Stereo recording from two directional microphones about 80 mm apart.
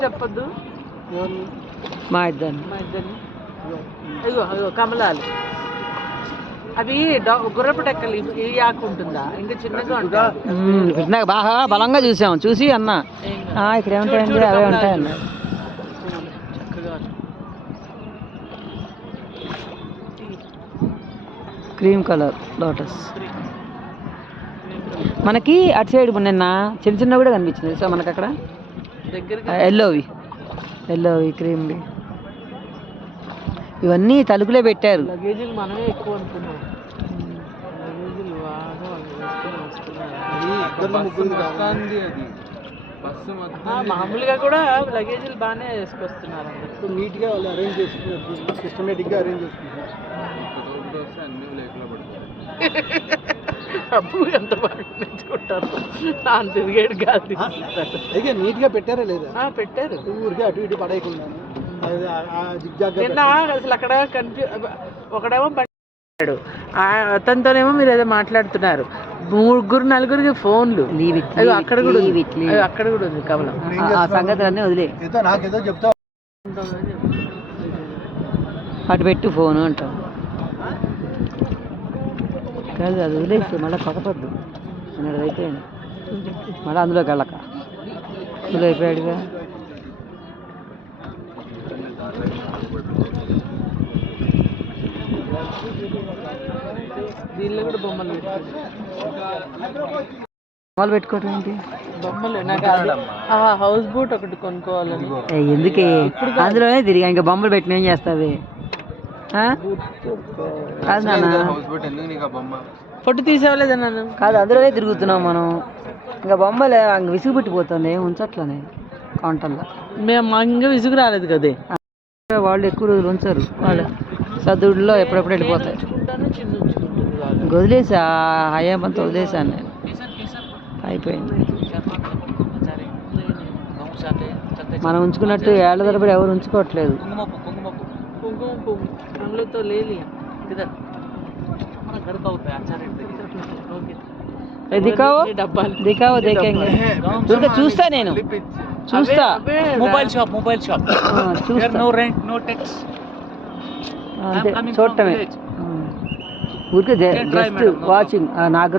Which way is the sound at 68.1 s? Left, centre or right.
Left.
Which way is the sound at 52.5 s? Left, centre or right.
Centre.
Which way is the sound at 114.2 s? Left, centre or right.
Right.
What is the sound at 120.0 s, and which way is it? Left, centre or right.
A man's voice, left.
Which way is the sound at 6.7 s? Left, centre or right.
Left.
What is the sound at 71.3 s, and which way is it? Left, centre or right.
Speech, left.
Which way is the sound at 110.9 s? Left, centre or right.
Right.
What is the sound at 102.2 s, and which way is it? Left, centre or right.
Speech, left.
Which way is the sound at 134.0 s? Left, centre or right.
Centre.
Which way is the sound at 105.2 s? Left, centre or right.
Right.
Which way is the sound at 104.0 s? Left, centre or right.
Left.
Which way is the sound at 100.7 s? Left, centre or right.
Centre.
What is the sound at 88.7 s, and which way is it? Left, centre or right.
Speech, centre.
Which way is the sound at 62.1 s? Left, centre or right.
Left.